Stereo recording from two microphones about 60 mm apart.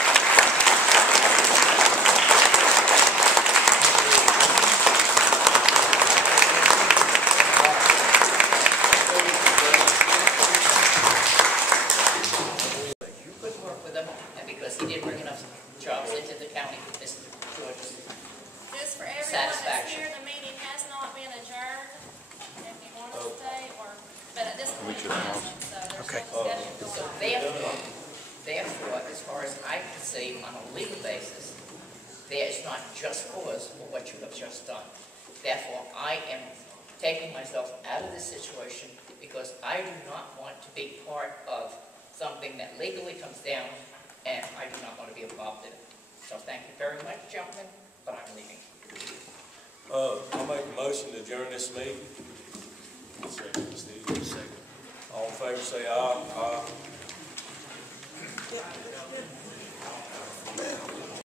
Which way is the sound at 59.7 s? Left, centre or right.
Centre.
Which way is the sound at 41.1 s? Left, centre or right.
Left.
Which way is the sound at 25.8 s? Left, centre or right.
Centre.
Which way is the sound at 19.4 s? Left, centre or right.
Centre.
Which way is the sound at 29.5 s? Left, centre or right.
Centre.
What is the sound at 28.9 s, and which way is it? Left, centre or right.
Speech, centre.